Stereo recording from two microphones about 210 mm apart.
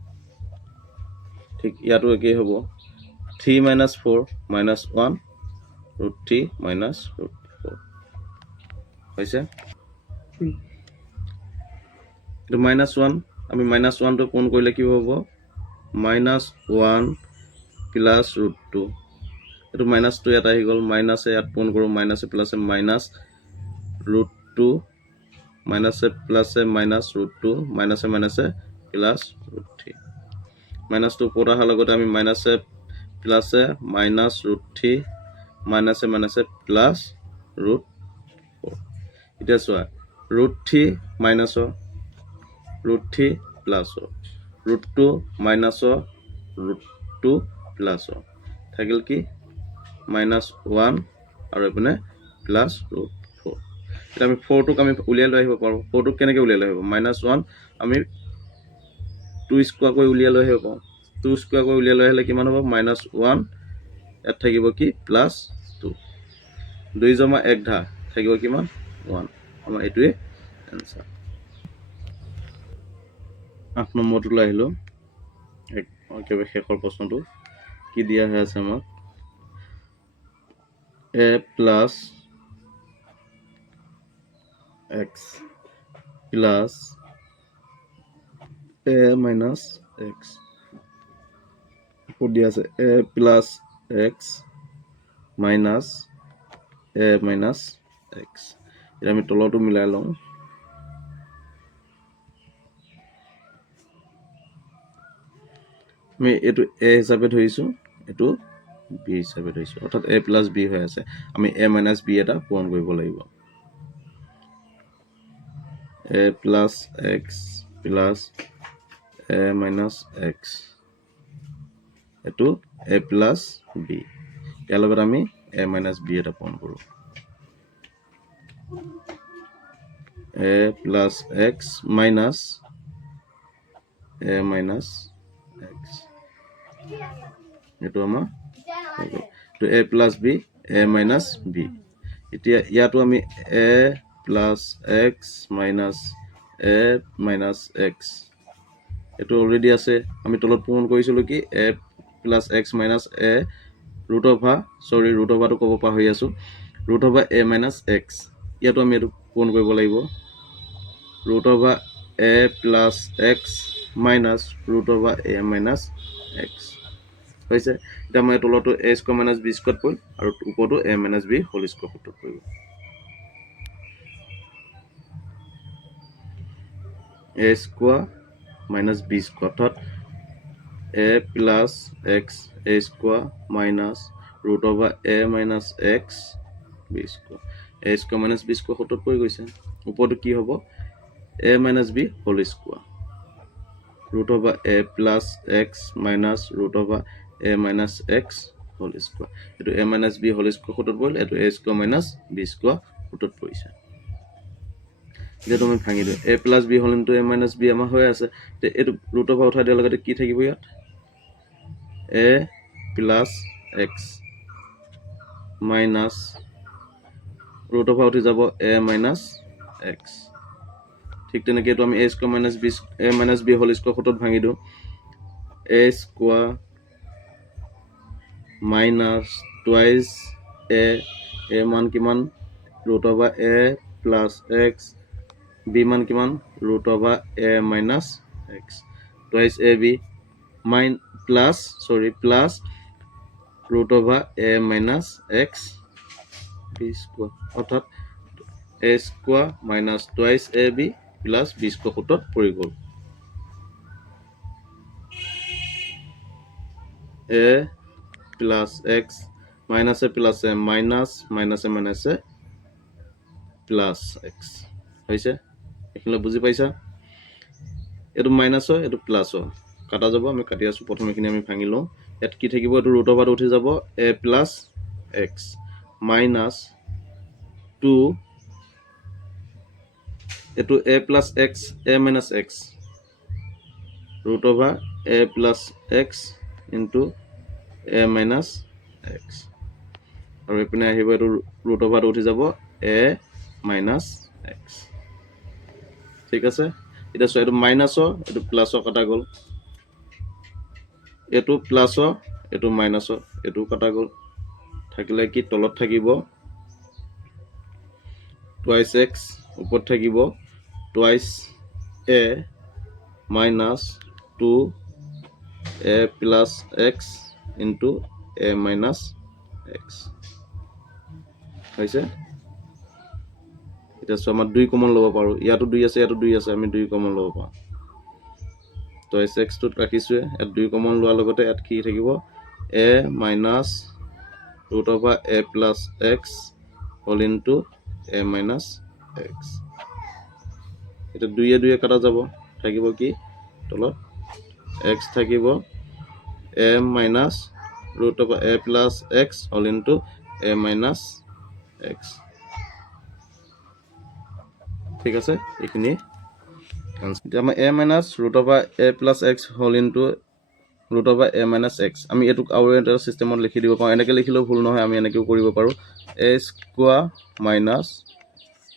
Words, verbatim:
ঠিক ইয়াতো একেই হ'ব three minus four minus one root three minus root four হৈছে এইটো মাইনাছ ওৱান আমি মাইনাছ ওৱানটো কোন কৰিলে কি হ'ব minus one plus root two এইটো মাইনাছ টু ইয়াত আহি গ'ল মাইনাছে ইয়াত পোন কৰোঁ মাইনাছে প্লাছে minus root two মাইনাছে প্লাছে minus root two মাইনাছে মাইনাছে plus root three minus two ওপৰত অহাৰ লগতে আমি মাইনাছে প্লাছে minus root three মাইনাছে মাইনাছে plus root four এতিয়া চোৱা root three মাইনাছৰ root three প্লাছৰ root two মাইনাছৰ root two প্লাছৰ থাকিল কি মাইনাছ ওৱান আৰু এইপিনে প্লাছ ৰুট ফ'ৰ এতিয়া আমি ফ'ৰটোক আমি উলিয়াই লৈ আহিব পাৰোঁ ফ'ৰটোক কেনেকৈ উলিয়াই লৈ আহিব মাইনাছ ওৱান আমি টু স্কোৱাৰকৈ উলিয়াই লৈ আহিব পাৰোঁ টু স্কোৱাৰকৈ উলিয়াই লৈ আহিলে কিমান হ'ব মাইনাছ ওৱান ইয়াত থাকিব কি প্লাছ টু দুই জমা এক ধা থাকিব কিমান ওৱান আমাৰ এইটোৱে এনচাৰ আঠ নম্বৰটোলৈ আহিলোঁ একেবাৰে শেষৰ প্ৰশ্নটো কি দিয়া হৈ আছে আমাক A plus x plus A minus x দিয়া আছে A plus x minus A minus x এতিয়া আমি তলতো মিলাই লওঁ আমি এইটো এ হিচাপে ধৰিছোঁ এইটো বি হিচাপে ধৰিছোঁ অৰ্থাৎ এ প্লাছ বি হৈ আছে আমি এ মাইনাছ বি এটা পূৰণ কৰিব লাগিব A plus x plus A minus x এইটো এ প্লাছ বি ইয়াৰ লগত আমি এ মাইনাছ বি এটা পূৰণ কৰোঁ A plus x minus A minus x এইটো আমাৰ এইটো A plus B A minus B এতিয়া ইয়াতো আমি A plus x minus A minus x এইটো অলৰেডি আছে আমি তলত পূৰণ কৰিছিলোঁ কি A plus x minus A root of a চৰি ৰুট অভাটো ক'ব পাহৰি আছোঁ ৰুট অভা এ মাইনাছ এক্স ইয়াতো আমি এইটো পূৰণ কৰিব লাগিব root অভা A plus x minus root অভা A minus x হৈছে এতিয়া মই তলতো এ স্কোৱাৰ মাইনাছ বি স্কোৱাৰত পৰিল আৰু ওপৰতো এ মাইনাছ বি হোল স্কোৱাৰ সূত্ৰত পৰিব এ স্কোৱাৰ মাইনাছ বি স্কোৱাৰ অৰ্থাৎ A plus x A square minus root অভা A minus x B square A square minus B square সূত্ৰত পৰি গৈছে ওপৰতো কি হ'ব এ minus B whole square root over a plus x minus root over a minus x whole square. Eto a minus b whole square khutot bol eto a square minus b square khutot poise. Je তুমি ভাঙি দিও a plus b whole into a minus b আমা হৈ আছে তে এটো root over উঠা দিয়া লগতে কি থাকিব ইয়াত a plus x minus root over উঠি যাব a minus x. ঠিক তেনেকে এটো আমি a square minus b a minus b whole square khutot ভাঙি দিও a square minus twice a a মান কিমান root over a plus x b মান কিমান root over a minus x twice ab min plus sorry plus root over a minus x b square অর্থাৎ a square minus twice ab plus b square khutot pori gol a plus x minus a plus a minus minus a minus a plus x hoise ekhilo buji paisa etu minus o etu plus o kata jabo ami kati asu prothome khini ami bhangi lo et ki thakibo etu root over uthi jabo a plus x minus two etu a plus x a minus x root over a plus x into a minus x aru epine ahibo etu root over uthi jabo a minus x ঠিক আছে এটা so এটো minus ও এটো plus ও কাটা গল এটো plus ও এটো minus ও এটো কাটা গল থাকিলে কি তলত থাকিব twice x উপর থাকিব twice a minus two a plus x into a minus x হইছে এটা সো আমাৰ দুই কমন লব পাৰো ইয়াটো দুই আছে ইয়াটো দুই আছে আমি দুই কমন লব পাওঁ twice x টো ৰাখিছো এত দুই কমন লোৱা লগতে এত কি থাকিব a minus root over a plus x whole into a minus x এটা দুই এ দুই এ কাটা যাব থাকিব কি তলত x থাকিব a minus root over a plus x whole into a minus x ঠিক আছে এখিনি এটা আমি a minus root over a plus x whole into root over a minus x আমি এটু আউৰেন্টাৰ সিস্টেমত লিখি দিব পাওঁ এনেকে লিখিলেও ভুল নহয় আমি এনেকেও কৰিব পাৰো a square minus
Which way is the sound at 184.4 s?
55° right (ahead or behind).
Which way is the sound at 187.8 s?
55° right (ahead or behind).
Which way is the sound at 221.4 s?
55° right (ahead or behind).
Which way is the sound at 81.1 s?
65° right (ahead or behind).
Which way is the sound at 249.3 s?
50° right (ahead or behind).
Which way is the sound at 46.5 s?
65° right (ahead or behind).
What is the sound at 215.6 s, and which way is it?
Speech, 55° right (ahead or behind).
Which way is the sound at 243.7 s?
55° right (ahead or behind).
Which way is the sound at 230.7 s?
55° right (ahead or behind).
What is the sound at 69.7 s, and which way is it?
Speech, 70° right (ahead or behind).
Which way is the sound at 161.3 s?
65° right (ahead or behind).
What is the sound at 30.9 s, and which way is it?
Speech, 70° right (ahead or behind).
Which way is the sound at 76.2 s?
60° right (ahead or behind).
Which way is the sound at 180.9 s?
60° right (ahead or behind).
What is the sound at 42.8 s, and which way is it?
Speech, 65° right (ahead or behind).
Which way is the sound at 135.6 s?
55° right (ahead or behind).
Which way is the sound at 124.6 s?
65° right (ahead or behind).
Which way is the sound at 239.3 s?
55° right (ahead or behind).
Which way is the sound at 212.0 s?
55° right (ahead or behind).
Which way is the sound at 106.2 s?
65° right (ahead or behind).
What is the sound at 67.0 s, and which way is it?
Speech, 65° right (ahead or behind).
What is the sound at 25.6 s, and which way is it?
Speech, 70° right (ahead or behind).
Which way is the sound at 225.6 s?
60° right (ahead or behind).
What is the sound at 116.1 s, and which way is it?
Speech, 65° right (ahead or behind).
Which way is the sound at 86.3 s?
65° right (ahead or behind).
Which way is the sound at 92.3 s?
65° right (ahead or behind).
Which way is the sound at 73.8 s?
65° right (ahead or behind).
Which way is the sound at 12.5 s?
65° right (ahead or behind).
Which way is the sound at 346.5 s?
50° right (ahead or behind).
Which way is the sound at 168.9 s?
30° right (ahead or behind).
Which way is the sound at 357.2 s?
60° right (ahead or behind).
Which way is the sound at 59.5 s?
65° right (ahead or behind).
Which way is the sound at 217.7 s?
55° right (ahead or behind).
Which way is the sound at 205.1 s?
50° right (ahead or behind).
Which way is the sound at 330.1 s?
50° right (ahead or behind).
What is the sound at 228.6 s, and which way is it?
Speech, 60° right (ahead or behind).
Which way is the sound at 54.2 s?
65° right (ahead or behind).